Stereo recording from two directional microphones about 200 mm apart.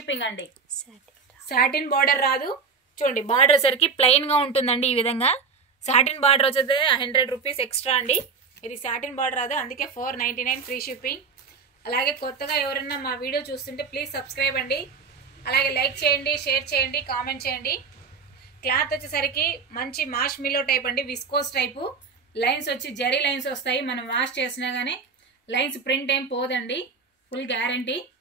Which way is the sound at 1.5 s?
50° left (ahead or behind).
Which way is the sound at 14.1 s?
55° left (ahead or behind).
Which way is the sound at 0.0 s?
65° left (ahead or behind).